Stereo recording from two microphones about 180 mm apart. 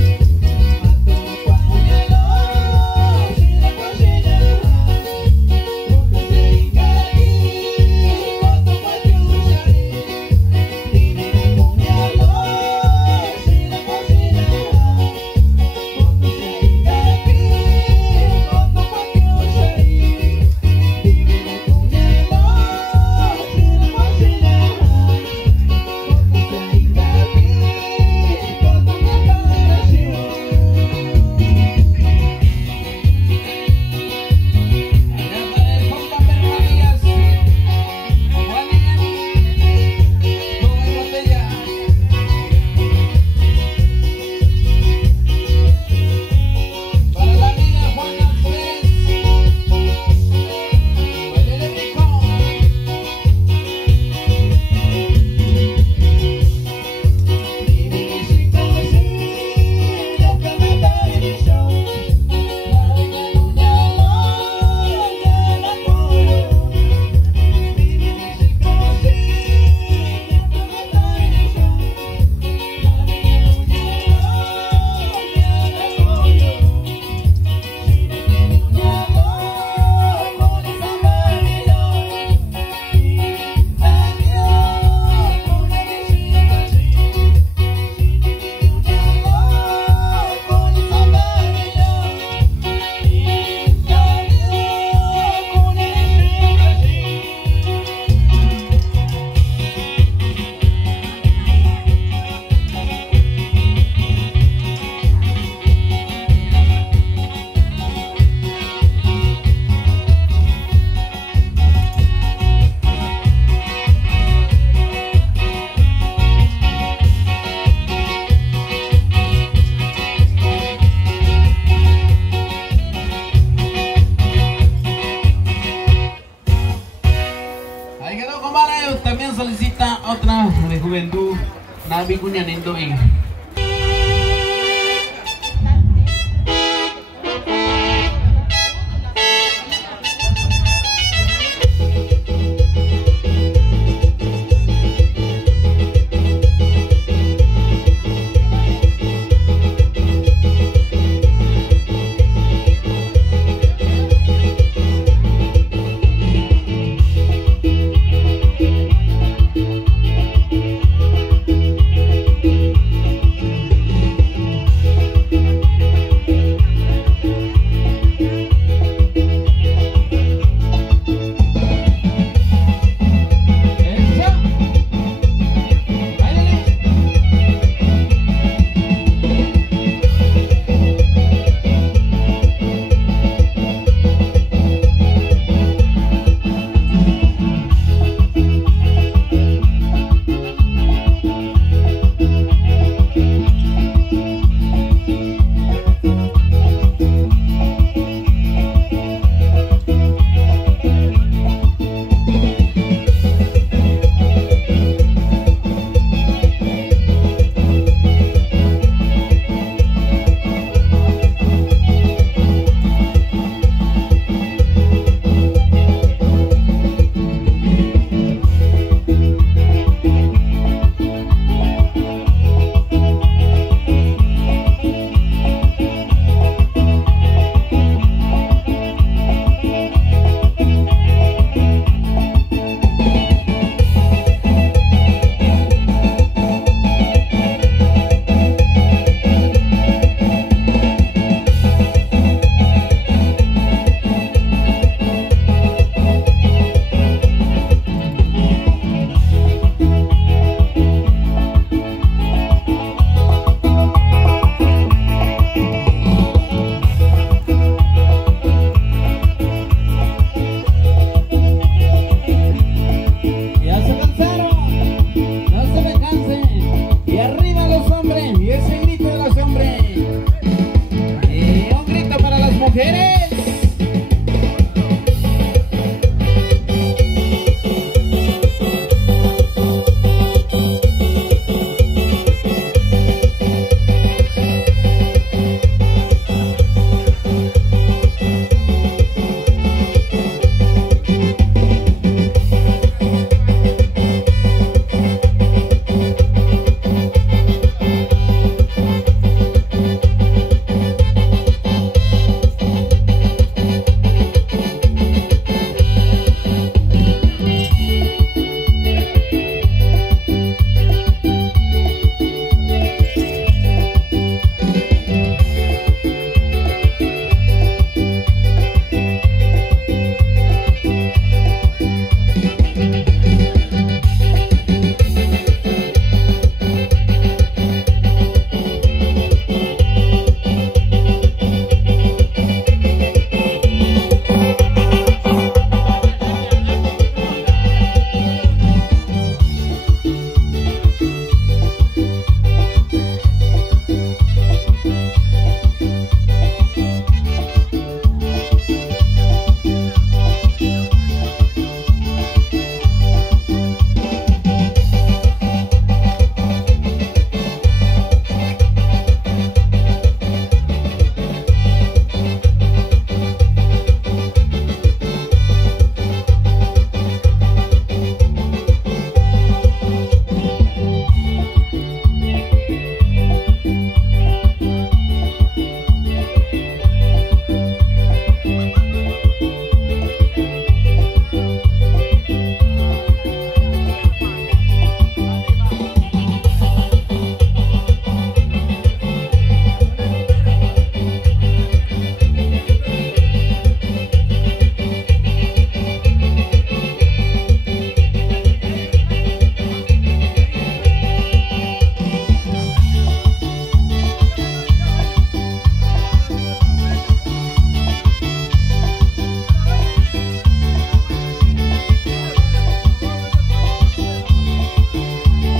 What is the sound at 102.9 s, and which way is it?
Music, 40° left (ahead or behind).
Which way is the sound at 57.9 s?
50° left (ahead or behind).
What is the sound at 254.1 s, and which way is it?
Music, 10° left (ahead or behind).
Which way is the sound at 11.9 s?
45° left (ahead or behind).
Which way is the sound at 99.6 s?
40° left (ahead or behind).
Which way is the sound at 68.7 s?
45° left (ahead or behind).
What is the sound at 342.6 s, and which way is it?
Music, 70° left (ahead or behind).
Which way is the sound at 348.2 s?
50° left (ahead or behind).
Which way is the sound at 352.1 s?
55° left (ahead or behind).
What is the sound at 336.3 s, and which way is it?
Music, 35° left (ahead or behind).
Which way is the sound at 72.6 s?
35° left (ahead or behind).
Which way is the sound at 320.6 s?
50° right (ahead or behind).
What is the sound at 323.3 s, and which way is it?
Music, 55° right (ahead or behind).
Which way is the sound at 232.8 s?
55° left (ahead or behind).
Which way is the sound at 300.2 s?
50° right (ahead or behind).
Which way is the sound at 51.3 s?
20° left (ahead or behind).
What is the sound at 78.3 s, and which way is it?
Music, 25° left (ahead or behind).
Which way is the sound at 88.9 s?
20° left (ahead or behind).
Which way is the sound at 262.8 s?
45° right (ahead or behind).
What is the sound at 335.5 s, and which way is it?
Music, 10° left (ahead or behind).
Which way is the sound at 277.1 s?
45° right (ahead or behind).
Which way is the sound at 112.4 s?
10° left (ahead or behind).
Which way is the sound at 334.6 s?
Centre (ahead or behind).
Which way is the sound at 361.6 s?
70° left (ahead or behind).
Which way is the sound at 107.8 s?
25° left (ahead or behind).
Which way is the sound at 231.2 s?
50° left (ahead or behind).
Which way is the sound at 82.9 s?
10° left (ahead or behind).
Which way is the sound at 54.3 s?
40° left (ahead or behind).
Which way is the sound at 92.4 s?
30° left (ahead or behind).